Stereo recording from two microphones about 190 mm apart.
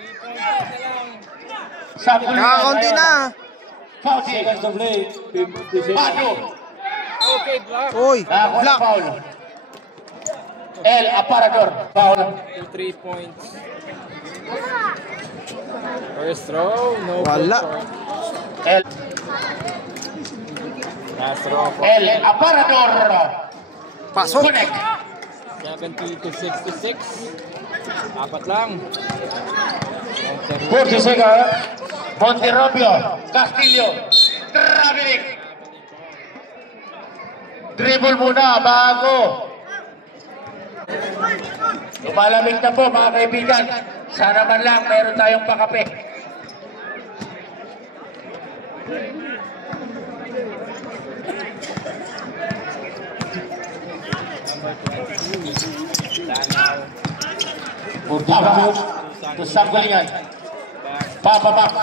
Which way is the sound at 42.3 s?
45° left (ahead or behind).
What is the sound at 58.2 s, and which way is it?
A man's voice, 35° right (ahead or behind).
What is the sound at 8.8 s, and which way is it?
A man's voice, 50° right (ahead or behind).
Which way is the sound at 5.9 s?
45° right (ahead or behind).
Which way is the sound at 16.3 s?
30° right (ahead or behind).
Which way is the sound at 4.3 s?
40° right (ahead or behind).